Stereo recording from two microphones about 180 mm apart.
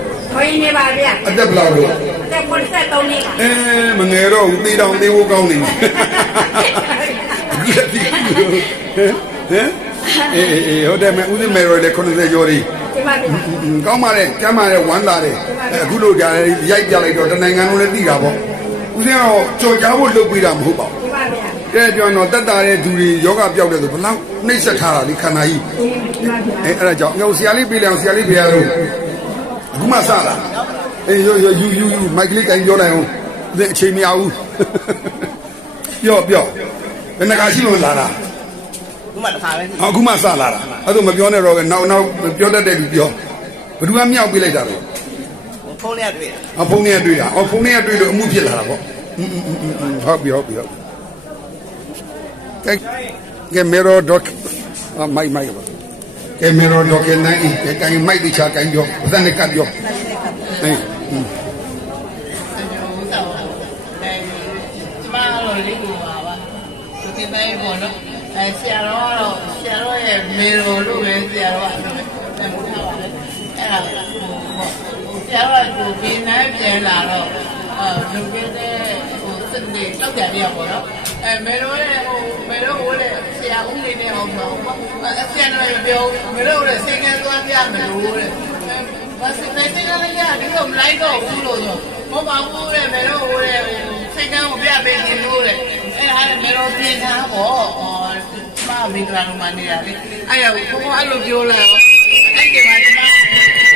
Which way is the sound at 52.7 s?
Centre (ahead or behind).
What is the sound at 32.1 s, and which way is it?
A man's voice, 20° right (ahead or behind).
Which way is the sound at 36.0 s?
10° right (ahead or behind).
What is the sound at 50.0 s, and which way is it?
Speech, 5° right (ahead or behind).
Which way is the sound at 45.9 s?
Centre (ahead or behind).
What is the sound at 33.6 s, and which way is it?
A man's voice, centre (ahead or behind).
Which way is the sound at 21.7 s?
5° right (ahead or behind).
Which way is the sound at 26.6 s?
5° right (ahead or behind).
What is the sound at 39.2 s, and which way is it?
A man's voice, centre (ahead or behind).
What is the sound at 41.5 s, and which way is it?
A man's voice, centre (ahead or behind).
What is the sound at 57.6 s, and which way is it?
A man's voice, centre (ahead or behind).